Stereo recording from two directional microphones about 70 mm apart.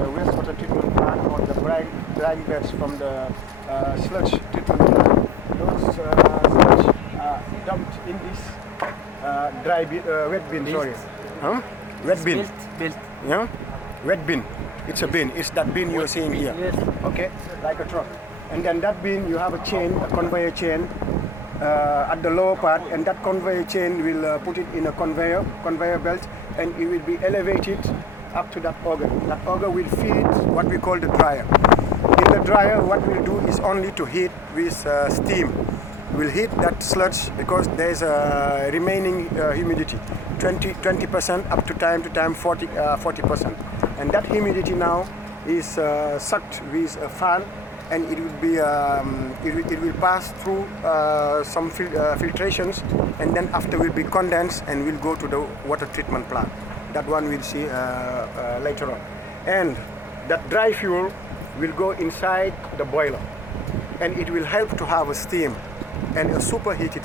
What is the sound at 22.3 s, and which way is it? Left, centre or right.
Speech, left.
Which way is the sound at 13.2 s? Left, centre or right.
Left.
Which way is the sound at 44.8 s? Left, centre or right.
Left.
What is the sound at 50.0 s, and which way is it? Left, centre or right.
Speech, left.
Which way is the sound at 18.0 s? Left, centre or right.
Centre.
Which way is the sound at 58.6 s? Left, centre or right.
Left.